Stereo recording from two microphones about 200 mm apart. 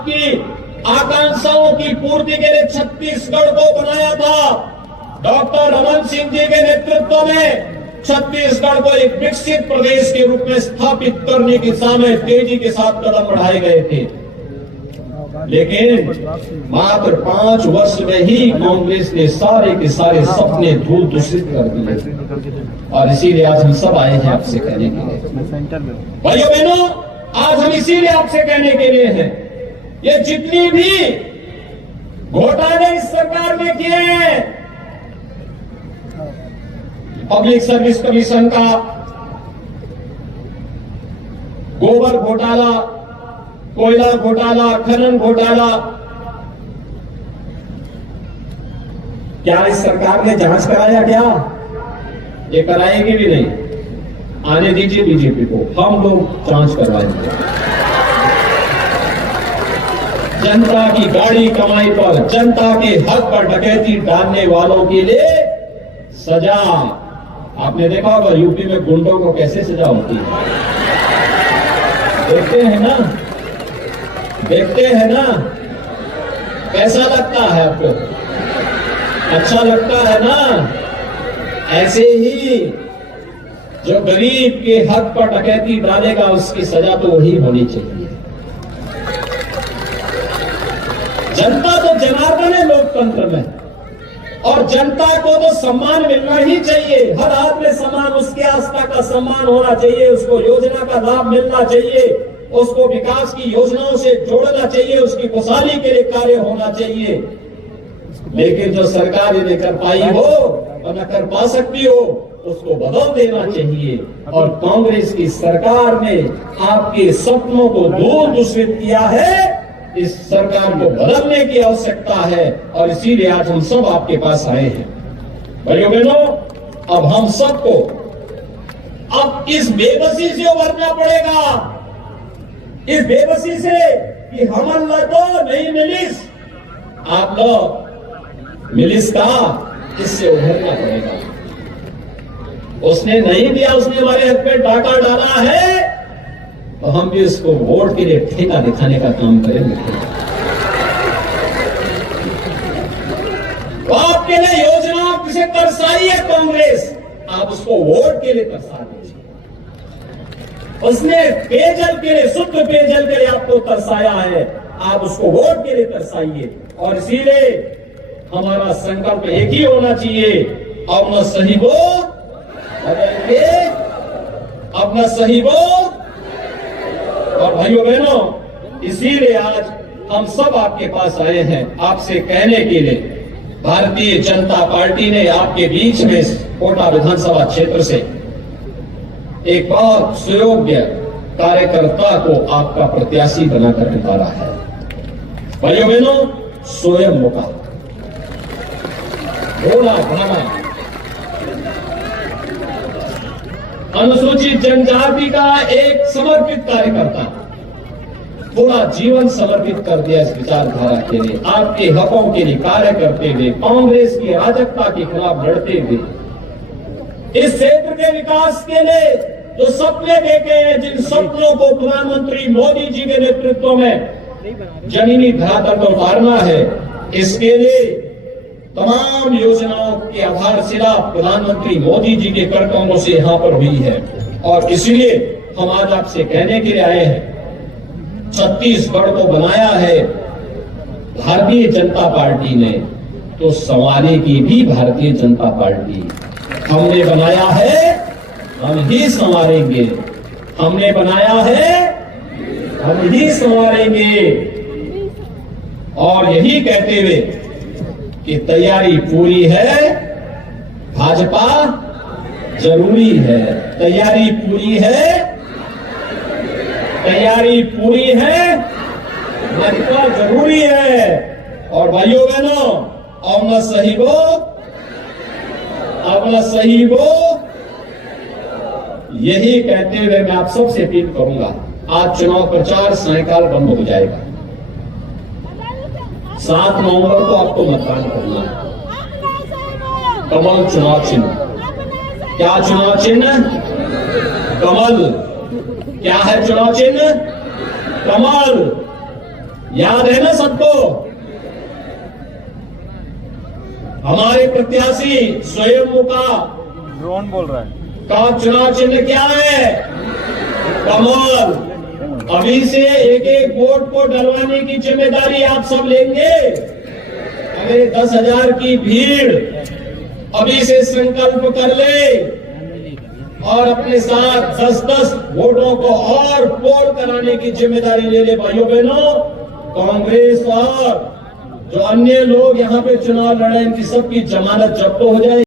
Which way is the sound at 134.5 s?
35° right (ahead or behind).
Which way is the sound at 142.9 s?
35° right (ahead or behind).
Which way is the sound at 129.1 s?
35° right (ahead or behind).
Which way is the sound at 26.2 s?
35° right (ahead or behind).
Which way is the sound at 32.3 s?
35° right (ahead or behind).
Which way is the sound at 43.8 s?
35° right (ahead or behind).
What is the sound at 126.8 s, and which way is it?
A man's voice, 35° right (ahead or behind).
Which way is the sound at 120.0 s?
35° right (ahead or behind).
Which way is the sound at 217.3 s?
35° right (ahead or behind).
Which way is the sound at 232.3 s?
35° right (ahead or behind).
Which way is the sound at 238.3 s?
35° right (ahead or behind).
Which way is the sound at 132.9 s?
35° right (ahead or behind).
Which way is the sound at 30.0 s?
35° right (ahead or behind).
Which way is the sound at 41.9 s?
35° right (ahead or behind).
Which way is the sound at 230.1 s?
35° right (ahead or behind).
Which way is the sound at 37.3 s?
35° right (ahead or behind).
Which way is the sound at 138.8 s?
35° right (ahead or behind).